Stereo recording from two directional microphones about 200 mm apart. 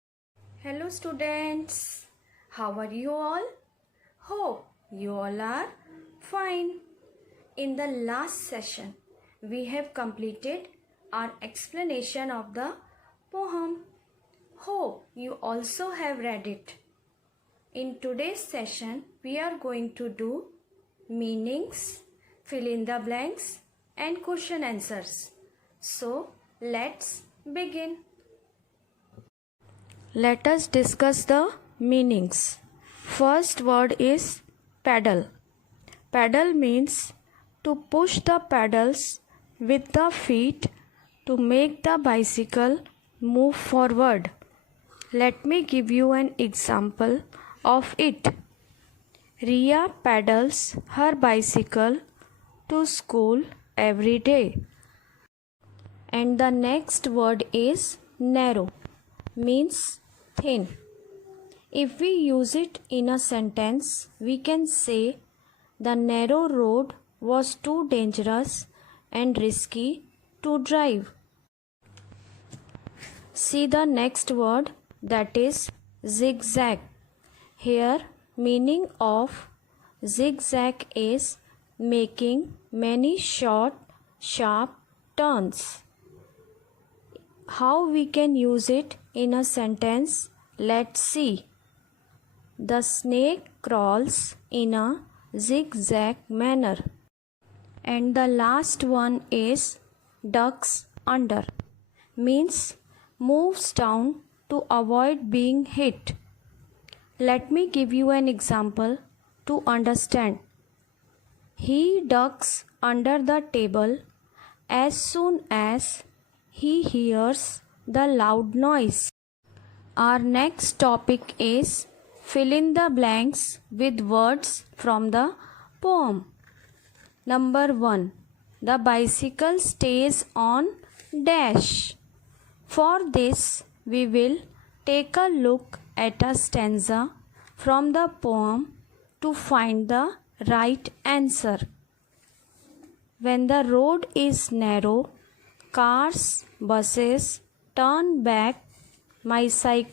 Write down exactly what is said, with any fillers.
Hello students, how are you all? Hope you all are fine. In the last session, we have completed our explanation of the poem. Hope you also have read it. In today's session, we are going to do meanings, fill in the blanks and question answers. So, let's begin. Let us discuss the meanings. First word is pedal. Pedal means to push the pedals with the feet to make the bicycle move forward. Let me give you an example of it. Riya pedals her bicycle to school every day. And the next word is narrow, means thin. If we use it in a sentence, we can say the narrow road was too dangerous and risky to drive. See the next word, that is zigzag. Here, meaning of zigzag is making many short, sharp turns. How we can use it in a sentence? Let's see. The snake crawls in a zigzag manner. And the last one is ducks under, means moves down to avoid being hit. Let me give you an example to understand. He ducks under the table as soon as he hears the loud noise. Our next topic is fill in the blanks with words from the poem. Number one. The bicycle stays on dash. For this, we will take a look at a stanza from the poem to find the right answer. When the road is narrow, cars, buses turn back, my cycle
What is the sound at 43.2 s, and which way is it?
A woman's voice, 30° left (ahead or behind).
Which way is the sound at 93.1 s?
40° left (ahead or behind).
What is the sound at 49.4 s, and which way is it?
A woman's voice, 45° left (ahead or behind).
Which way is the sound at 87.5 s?
35° left (ahead or behind).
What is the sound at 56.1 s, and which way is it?
A woman's voice, 35° left (ahead or behind).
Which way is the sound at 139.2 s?
40° left (ahead or behind).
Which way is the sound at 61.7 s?
35° left (ahead or behind).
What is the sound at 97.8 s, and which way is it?
A woman's voice, 40° left (ahead or behind).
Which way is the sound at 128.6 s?
40° left (ahead or behind).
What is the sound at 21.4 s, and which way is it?
A woman's voice, 10° right (ahead or behind).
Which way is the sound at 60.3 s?
35° left (ahead or behind).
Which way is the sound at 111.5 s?
40° left (ahead or behind).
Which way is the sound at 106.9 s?
40° left (ahead or behind).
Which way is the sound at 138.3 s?
25° left (ahead or behind).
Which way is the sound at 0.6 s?
10° right (ahead or behind).